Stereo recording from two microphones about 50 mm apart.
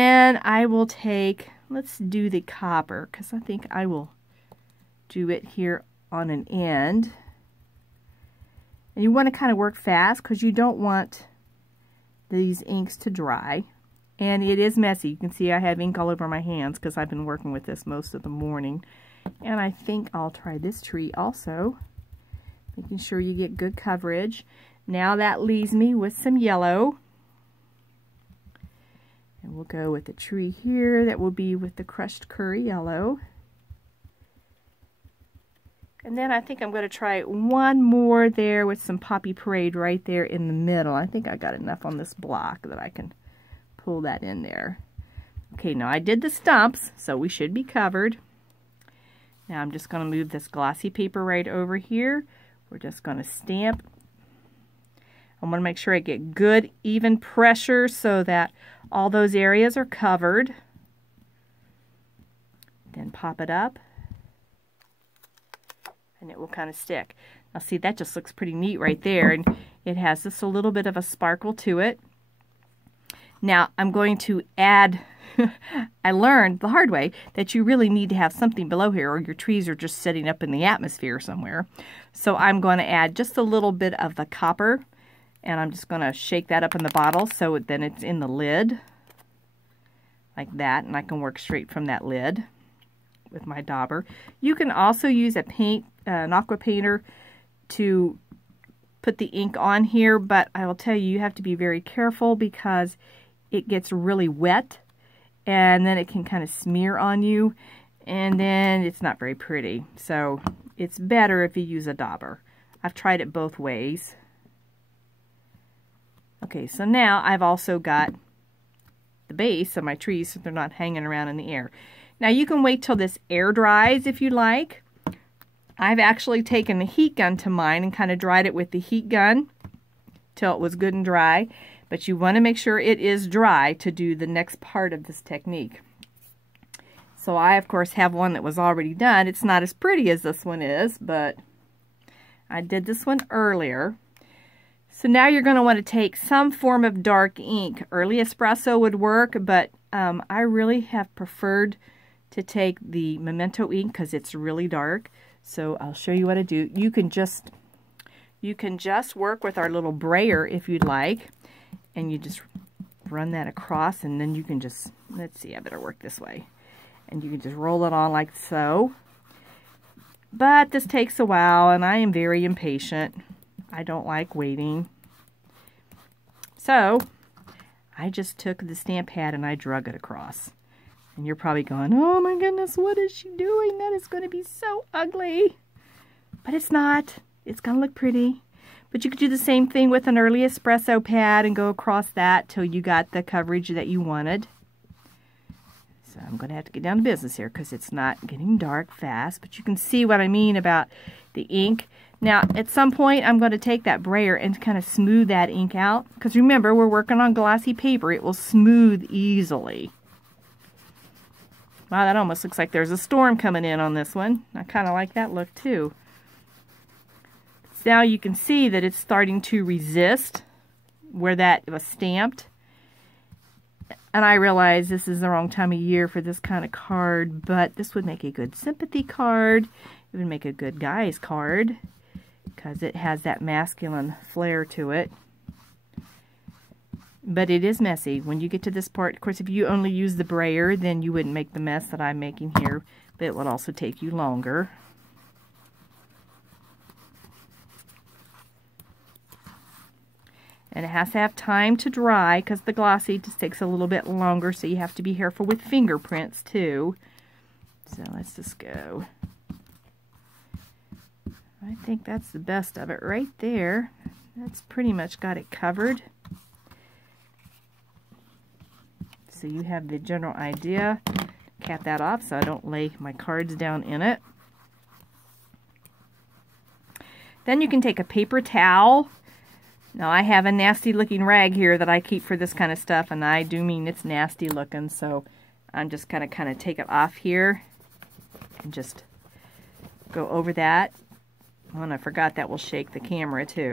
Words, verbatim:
And I will take, let's do the copper, because I think I will do it here on an end. And you want to kind of work fast because you don't want these inks to dry. And it is messy. You can see I have ink all over my hands because I've been working with this most of the morning. And I think I'll try this tree also. Making sure you get good coverage. Now that leaves me with some yellow. And we'll go with the tree here. That will be with the crushed curry yellow. And then I think I'm going to try one more there with some Poppy Parade right there in the middle. I think I got enough on this block that I can pull that in there. Okay, now I did the stumps, so we should be covered. Now I'm just going to move this glossy paper right over here. We're just going to stamp. I want to make sure I get good even pressure so that all those areas are covered. Then pop it up. And it will kind of stick. Now see, that just looks pretty neat right there, and it has just a little bit of a sparkle to it. Now I'm going to add, I learned the hard way that you really need to have something below here or your trees are just sitting up in the atmosphere somewhere. So I'm going to add just a little bit of the copper, and I'm just going to shake that up in the bottle so then it's in the lid like that, and I can work straight from that lid with my dauber. You can also use a paint, uh, an aqua painter to put the ink on here, but I will tell you, you have to be very careful because it gets really wet and then it can kind of smear on you and then it's not very pretty. So it's better if you use a dauber. I've tried it both ways. Okay, so now I've also got the base of my trees so they're not hanging around in the air. Now you can wait till this air dries if you like. I've actually taken the heat gun to mine and kind of dried it with the heat gun till it was good and dry. But you want to make sure it is dry to do the next part of this technique. So I of course have one that was already done. It's not as pretty as this one is, but I did this one earlier. So now you're going to want to take some form of dark ink. Early espresso would work, but um, I really have preferred to take the Memento ink because it's really dark. So I'll show you what to do. You can just you can just work with our little brayer if you'd like, and you just run that across, and then you can just, let's see, I better work this way, and you can just roll it on like so. But this takes a while, and I am very impatient. I don't like waiting. So I just took the stamp pad and I drug it across. And you're probably going, oh my goodness, what is she doing? That is going to be so ugly. But it's not. It's going to look pretty. But you could do the same thing with an early espresso pad and go across that till you got the coverage that you wanted. So I'm going to have to get down to business here because it's not getting dark fast. But you can see what I mean about the ink. Now, at some point, I'm going to take that brayer and kind of smooth that ink out. Because remember, we're working on glossy paper. It will smooth easily. Wow, that almost looks like there's a storm coming in on this one. I kind of like that look too. So now you can see that it's starting to resist where that was stamped. And I realize this is the wrong time of year for this kind of card, but this would make a good sympathy card. It would make a good guy's card because it has that masculine flair to it. But it is messy when you get to this part. Of course, if you only use the brayer, then you wouldn't make the mess that I'm making here, but it would also take you longer. And it has to have time to dry because the glossy just takes a little bit longer, so you have to be careful with fingerprints too. So let's just go. I think that's the best of it right there. That's pretty much got it covered. So you have the general idea. Cap that off so I don't lay my cards down in it. Then you can take a paper towel. Now I have a nasty looking rag here that I keep for this kind of stuff, and I do mean it's nasty looking, so I'm just gonna kind of take it off here and just go over that. Oh, and I forgot that will shake the camera too.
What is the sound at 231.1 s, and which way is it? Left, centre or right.
Speech, centre.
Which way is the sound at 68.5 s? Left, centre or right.
Centre.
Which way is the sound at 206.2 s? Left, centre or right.
Left.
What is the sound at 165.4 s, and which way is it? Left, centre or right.
Speech, centre.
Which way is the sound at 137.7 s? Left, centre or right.
Centre.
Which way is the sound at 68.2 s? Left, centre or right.
Centre.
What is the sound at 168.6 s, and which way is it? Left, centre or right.
Speech, left.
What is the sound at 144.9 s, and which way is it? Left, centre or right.
Speech, right.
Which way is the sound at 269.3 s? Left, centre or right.
Right.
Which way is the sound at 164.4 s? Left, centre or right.
Left.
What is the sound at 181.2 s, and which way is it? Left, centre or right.
Speech, centre.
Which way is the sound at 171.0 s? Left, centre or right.
Centre.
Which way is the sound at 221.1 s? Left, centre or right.
Centre.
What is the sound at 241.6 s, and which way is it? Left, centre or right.
A woman's voice, right.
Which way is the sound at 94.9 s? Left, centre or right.
Centre.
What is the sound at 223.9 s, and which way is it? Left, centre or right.
A woman's voice, left.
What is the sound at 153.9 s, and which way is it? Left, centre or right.
Speech, centre.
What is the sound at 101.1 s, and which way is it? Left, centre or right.
Speech, left.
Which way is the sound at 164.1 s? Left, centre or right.
Centre.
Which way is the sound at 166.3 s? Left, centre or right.
Left.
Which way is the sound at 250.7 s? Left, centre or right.
Centre.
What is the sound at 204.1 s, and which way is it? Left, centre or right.
Speech, centre.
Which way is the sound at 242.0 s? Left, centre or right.
Centre.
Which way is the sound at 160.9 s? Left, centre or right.
Centre.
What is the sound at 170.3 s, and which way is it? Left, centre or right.
Speech, centre.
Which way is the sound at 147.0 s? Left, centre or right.
Left.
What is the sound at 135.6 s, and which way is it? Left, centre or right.
Speech, right.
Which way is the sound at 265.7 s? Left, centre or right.
Right.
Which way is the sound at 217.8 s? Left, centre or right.
Left.